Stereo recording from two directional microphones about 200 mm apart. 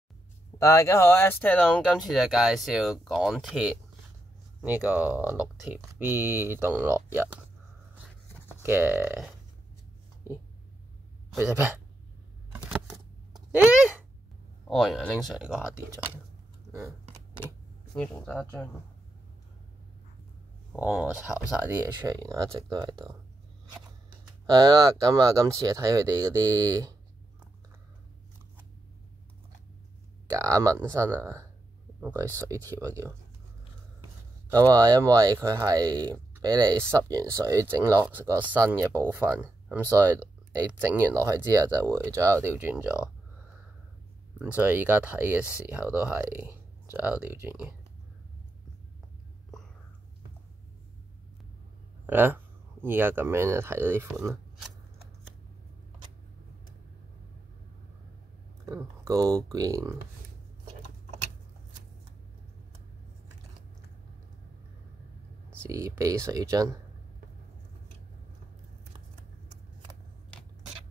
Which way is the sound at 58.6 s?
15° right (ahead or behind).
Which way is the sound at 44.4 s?
10° right (ahead or behind).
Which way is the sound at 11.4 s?
10° right (ahead or behind).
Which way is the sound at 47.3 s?
10° right (ahead or behind).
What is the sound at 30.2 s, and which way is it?
Speech, 15° right (ahead or behind).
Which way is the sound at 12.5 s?
5° right (ahead or behind).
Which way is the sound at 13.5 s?
5° right (ahead or behind).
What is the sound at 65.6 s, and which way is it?
Speech, 15° right (ahead or behind).